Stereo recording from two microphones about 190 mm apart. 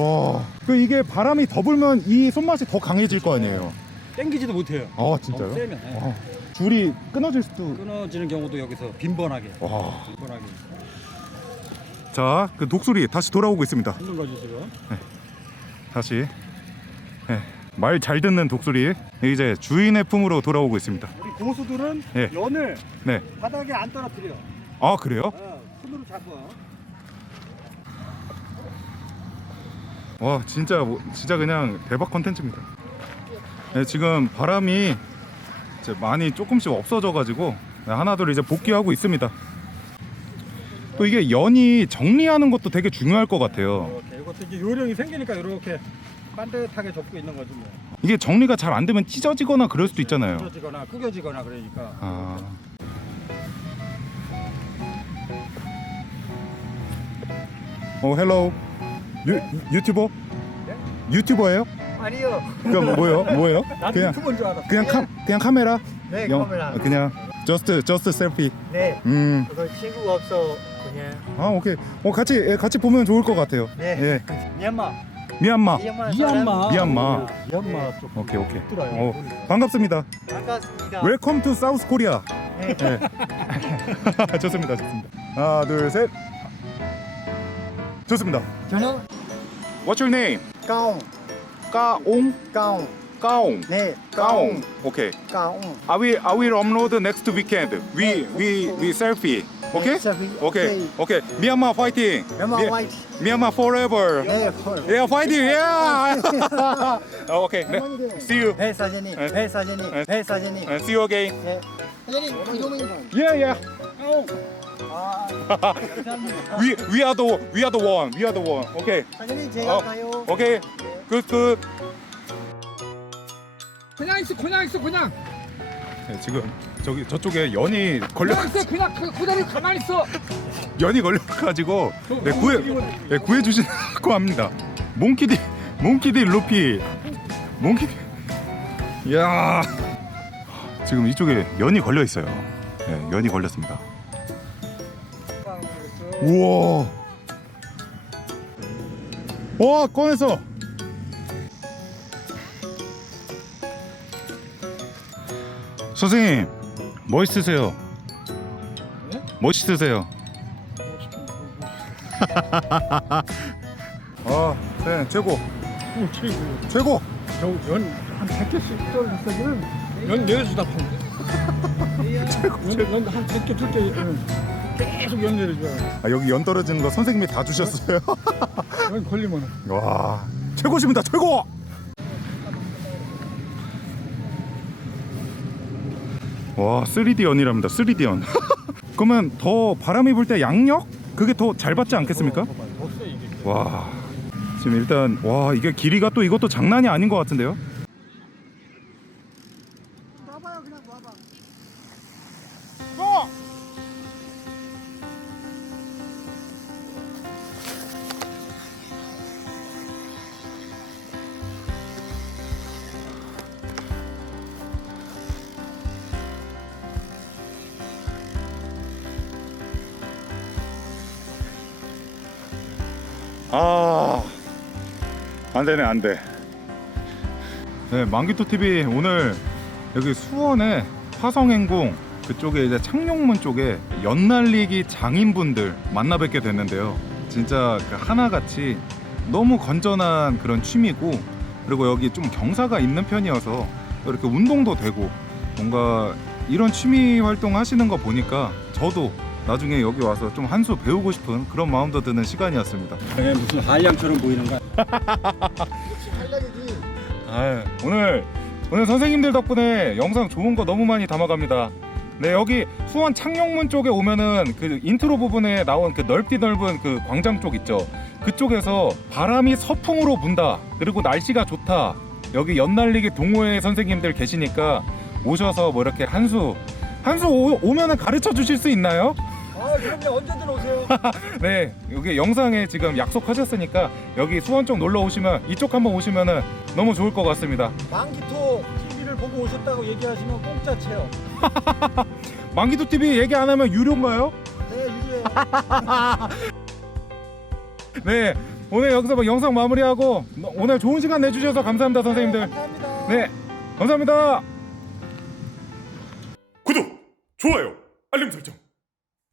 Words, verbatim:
어. 그 이게 바람이 더 불면 이 손맛이 더 강해질 거 아니에요? 땡기지도 못해요. 아 진짜요? 너무 세면. 네. 아, 줄이 끊어질 수도. 끊어지는 경우도 여기서 빈번하게. 와. 빈번하게. 자, 그 독수리 다시 돌아오고 있습니다. 한번 가주세요. 네. 다시. 네. 말 잘 듣는 독수리 이제 주인의 품으로 돌아오고 있습니다. 우리 고수들은 네. 연을 네. 바닥에 안 떨어뜨려. 아 그래요? 어, 손으로 잡아. 와 진짜 뭐, 진짜 그냥 대박 컨텐츠입니다. 네, 지금 바람이 이제 많이 조금씩 없어져 가지고 하나둘 이제 복귀하고 있습니다. 또 이게 연이 정리하는 것도 되게 중요할 것 같아요. 이렇게, 이것도 이제 요령이 생기니까 이렇게 반듯하게 접고 있는 거죠. 뭐. 이게 정리가 잘 안 되면 찢어지거나 그럴 수도 있잖아요. 찢어지거나 구겨지거나 그러니까. 아. 어, 헬로. 유, 유튜버? 네? 유튜버예요? 아니요. 그럼 뭐예요? 뭐예요? 그냥 유튜버인 줄 알았어. 그냥 카 그냥 카메라? 네, 영, 카메라. 그냥 just just selfie. 네. 음. 그거 친구가 없어 그냥. 아, 오케이. 어, 같이 같이 보면 좋을 것 같아요. 네. 예. 미얀마. 미얀마. 미얀마. 미얀마. 미얀마 쪽. 오케이, 오케이. 어, 반갑습니다. 반갑습니다. 웰컴 투 사우스 코리아. 네. 네. 좋습니다. 좋습니다. 하나, 둘, 셋. 좋습니다. 저는 What's your name? 까옹. 까옹? 까옹. 까옹. 네. 까옹. 오케이. 까옹. I will I will upload next weekend. We we we selfie. Okay? Okay. Okay. Myanmar fighting. Myanmar fighting. Myanmar forever. 네, forever. Yeah, fighting. Yeah. Okay. See you. 네, 사진이. 네, 사진이. 네, 사진이. See you again. 네. 사진이 이동민. Yeah, yeah. 까옹. 아, we we are the we are the one. We are the one. Okay. 사장님 제가 어, 가요. Okay. Good good. 그냥 있어 그냥 있어 그냥. 네, 지금 저기 저쪽에 연이 걸려. 그냥 있어 그냥 그 그대로 가만히 있어. 연이 걸려가지고 네, 구해 네, 구해 주시고 합니다. 몽키디 몽키디 루피 몽키디. 이야. 지금 이쪽에 연이 걸려 있어요. 네, 연이 걸렸습니다. 우와. 와, 꺼냈어. 선생님, 멋있으세요. 네? 멋있으세요. 아, 네, 최고. 응, 최고. 최고. 연한 백 개씩 떨어졌어요. 연 내려주다 판대. 최고. 최고. 연 한 백 개 둘 때 계속 연 내려줘요. 아, 여기 연 떨어지는 거 선생님이 다 주셨어요? 연 걸리면. 와, 최고십니다, 최고. 와, 쓰리디 연이랍니다. 쓰리디 연. 그러면 더 바람이 불 때 양력? 그게 더 잘 받지 않겠습니까? 와, 지금 일단 와, 이게 길이가 또 이것도 장난이 아닌 것 같은데요? 놔봐요, 그냥 놔봐. 어! 아, 안되네, 안돼. 네, 만기토티비 오늘 여기 수원에 화성행궁 그쪽에 이제 창룡문 쪽에 연날리기 장인분들 만나 뵙게 됐는데요. 진짜 그 하나같이 너무 건전한 그런 취미고, 그리고 여기 좀 경사가 있는 편이어서 이렇게 운동도 되고, 뭔가 이런 취미 활동 하시는 거 보니까 저도 나중에 여기 와서 좀 한 수 배우고 싶은 그런 마음도 드는 시간이었습니다. 네, 무슨 한량처럼 보이는 거야? 역시 한량이지. 아, 오늘 오늘 선생님들 덕분에 영상 좋은 거 너무 많이 담아갑니다. 네, 여기 수원 창룡문 쪽에 오면은 그 인트로 부분에 나온 그 넓디 넓은 그 광장 쪽 있죠. 그쪽에서 바람이 서풍으로 분다, 그리고 날씨가 좋다, 여기 연날리기 동호회 선생님들 계시니까 오셔서 뭐 이렇게 한 수 한 수 오면은 가르쳐 주실 수 있나요? 아, 그럼요. 언제든 오세요. 네, 여기 영상에 지금 약속하셨으니까 여기 수원 쪽 놀러 오시면, 이쪽 한번 오시면은 너무 좋을 것 같습니다. 만기토 티비를 보고 오셨다고 얘기하시면 공짜 체험. 만기토 티비 얘기 안 하면 유료인가요? 네, 유료예요. 네, 오늘 여기서 뭐 영상 마무리하고, 오늘 좋은 시간 내주셔서 감사합니다, 선생님들. 네, 감사합니다. 네, 감사합니다. 구독, 좋아요, 알림 설정.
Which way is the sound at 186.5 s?
5° left (ahead or behind).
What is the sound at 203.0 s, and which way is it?
Music, 25° left (ahead or behind).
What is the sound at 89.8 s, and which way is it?
Speech, 5° left (ahead or behind).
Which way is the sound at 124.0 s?
60° left (ahead or behind).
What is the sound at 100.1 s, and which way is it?
Speech, 25° left (ahead or behind).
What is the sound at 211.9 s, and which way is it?
Music, centre (ahead or behind).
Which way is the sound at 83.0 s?
55° left (ahead or behind).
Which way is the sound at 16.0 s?
5° left (ahead or behind).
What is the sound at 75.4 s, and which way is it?
Speech, 15° left (ahead or behind).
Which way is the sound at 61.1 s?
15° left (ahead or behind).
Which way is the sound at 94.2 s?
5° left (ahead or behind).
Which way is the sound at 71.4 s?
15° left (ahead or behind).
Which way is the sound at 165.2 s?
Centre (ahead or behind).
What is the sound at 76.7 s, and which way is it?
Speech, 15° left (ahead or behind).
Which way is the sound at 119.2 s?
15° left (ahead or behind).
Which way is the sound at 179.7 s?
15° left (ahead or behind).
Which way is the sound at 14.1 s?
30° right (ahead or behind).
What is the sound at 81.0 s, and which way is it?
Speech, 15° left (ahead or behind).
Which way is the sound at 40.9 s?
5° left (ahead or behind).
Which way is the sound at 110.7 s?
Centre (ahead or behind).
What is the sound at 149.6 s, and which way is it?
Speech, 5° right (ahead or behind).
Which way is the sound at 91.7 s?
5° left (ahead or behind).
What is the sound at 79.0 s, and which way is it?
Speech, 10° left (ahead or behind).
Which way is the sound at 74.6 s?
Centre (ahead or behind).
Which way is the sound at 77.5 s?
25° left (ahead or behind).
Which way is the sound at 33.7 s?
5° left (ahead or behind).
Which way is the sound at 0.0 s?
20° left (ahead or behind).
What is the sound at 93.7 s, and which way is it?
Speech, 20° left (ahead or behind).